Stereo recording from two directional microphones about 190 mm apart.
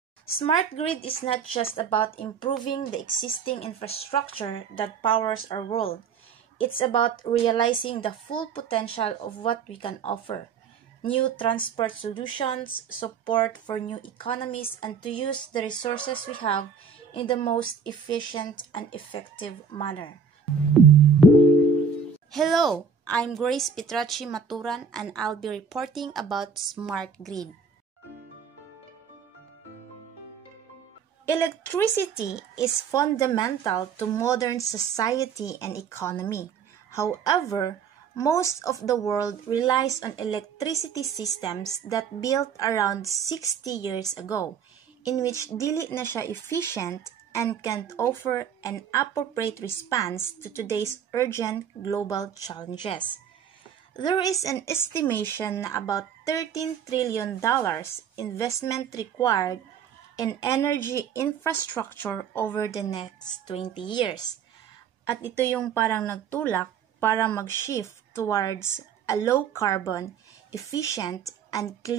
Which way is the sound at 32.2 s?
5° right (ahead or behind).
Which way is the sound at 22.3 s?
Centre (ahead or behind).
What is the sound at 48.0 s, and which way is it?
Speech, 15° left (ahead or behind).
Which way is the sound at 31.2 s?
15° left (ahead or behind).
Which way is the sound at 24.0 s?
Centre (ahead or behind).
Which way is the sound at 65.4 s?
10° left (ahead or behind).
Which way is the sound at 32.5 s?
15° left (ahead or behind).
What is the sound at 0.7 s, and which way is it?
Speech, 30° left (ahead or behind).